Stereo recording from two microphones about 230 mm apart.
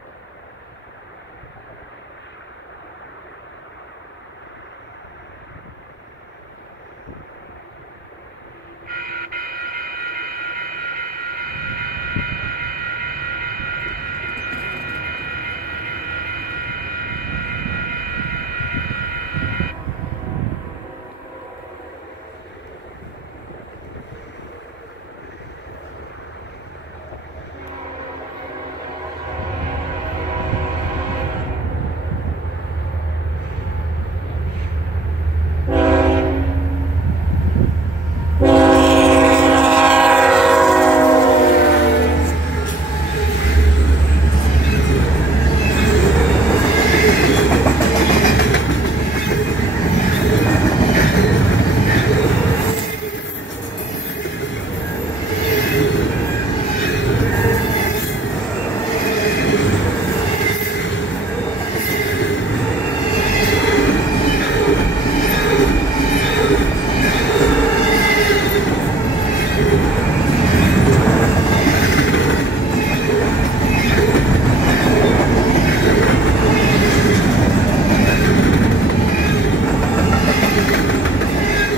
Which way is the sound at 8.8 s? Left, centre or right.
Right.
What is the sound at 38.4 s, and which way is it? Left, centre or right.
Train, centre.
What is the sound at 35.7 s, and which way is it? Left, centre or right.
Train, centre.